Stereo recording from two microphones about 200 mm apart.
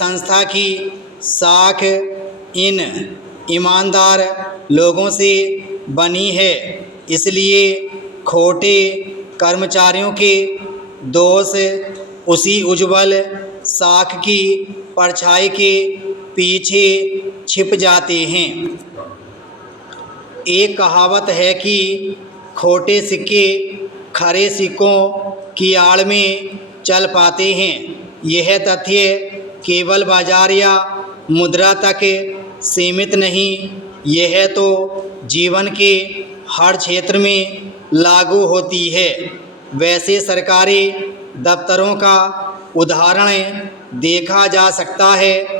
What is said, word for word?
संस्था की साख इन ईमानदार लोगों से बनी है, इसलिए खोटे कर्मचारियों के दोष उसी उज्ज्वल साख की परछाई के पीछे छिप जाते हैं। एक कहावत है कि खोटे सिक्के खरे सिक्कों की आड़ में चल पाते हैं। यह तथ्य केवल बाजार या मुद्रा तक सीमित नहीं, यह तो जीवन के हर क्षेत्र में लागू होती है। वैसे सरकारी दफ्तरों का उदाहरण देखा जा सकता है।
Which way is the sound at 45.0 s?
30° left (ahead or behind).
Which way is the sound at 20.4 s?
30° left (ahead or behind).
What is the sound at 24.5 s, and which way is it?
A man's voice, 25° left (ahead or behind).